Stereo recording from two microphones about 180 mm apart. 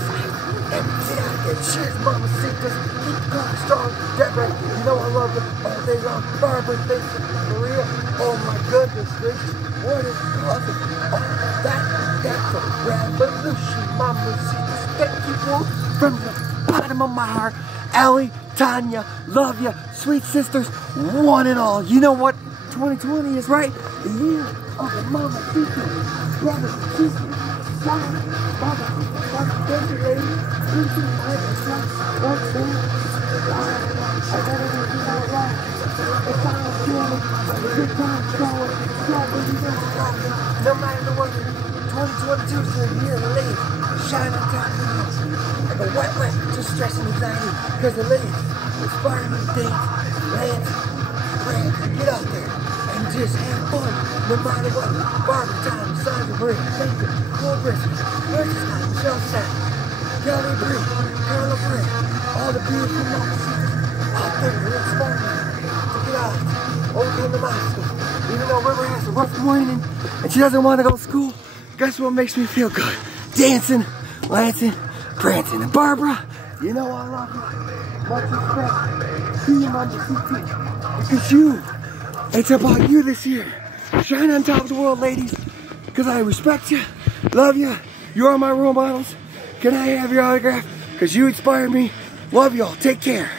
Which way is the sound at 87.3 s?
15° right (ahead or behind).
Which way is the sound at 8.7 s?
5° right (ahead or behind).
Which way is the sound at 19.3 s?
10° left (ahead or behind).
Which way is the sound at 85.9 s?
15° right (ahead or behind).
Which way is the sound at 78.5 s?
20° right (ahead or behind).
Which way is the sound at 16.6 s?
10° right (ahead or behind).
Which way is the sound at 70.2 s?
Centre (ahead or behind).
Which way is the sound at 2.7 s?
20° right (ahead or behind).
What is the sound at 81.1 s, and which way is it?
Speech, centre (ahead or behind).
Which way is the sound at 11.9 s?
20° right (ahead or behind).